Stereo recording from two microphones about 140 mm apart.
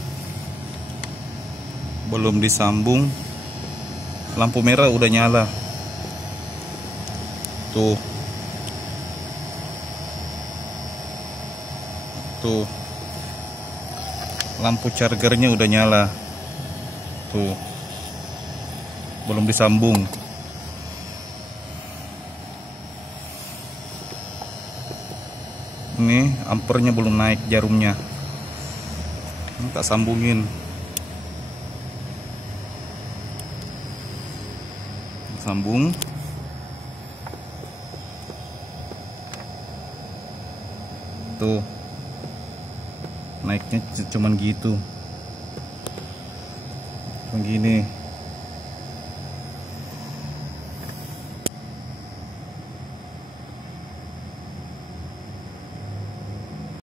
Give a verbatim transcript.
belum disambung, lampu merah udah nyala tuh tuh lampu chargernya udah nyala tuh, belum disambung. Ini ampernya belum naik jarumnya, ini tak sambungin, sambung. Tuh naiknya cuman gitu, begini.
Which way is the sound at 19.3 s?
15° right (ahead or behind).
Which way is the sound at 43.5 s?
15° right (ahead or behind).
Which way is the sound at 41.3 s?
15° right (ahead or behind).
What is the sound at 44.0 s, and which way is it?
Speech, 25° right (ahead or behind).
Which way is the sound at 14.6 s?
10° right (ahead or behind).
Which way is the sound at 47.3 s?
20° right (ahead or behind).